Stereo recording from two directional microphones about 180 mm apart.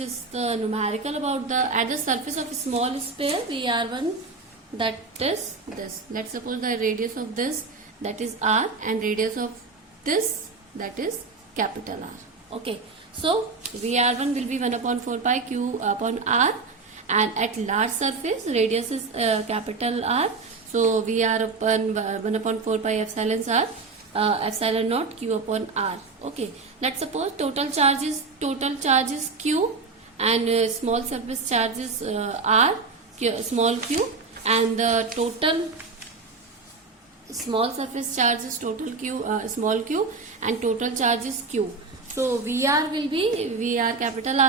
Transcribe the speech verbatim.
is the numerical about the at the surface of a small sphere we are one that is this. Let's suppose the radius of this that is r and radius of this that is capital R. Okay, so V R one will be one upon four pi q upon r, and at large surface radius is uh, capital R, so V R upon one upon four pi epsilon r uh, epsilon naught q upon r. Okay, let's suppose total charge is total charge is q and uh, small surface charge is uh, r q, small q, and the total small surface charge is total q uh, small q and total charge is q. So V R will be V R capital R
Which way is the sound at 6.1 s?
50° right (ahead or behind).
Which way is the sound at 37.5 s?
35° right (ahead or behind).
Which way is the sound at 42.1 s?
15° right (ahead or behind).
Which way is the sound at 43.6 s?
45° right (ahead or behind).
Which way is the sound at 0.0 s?
35° right (ahead or behind).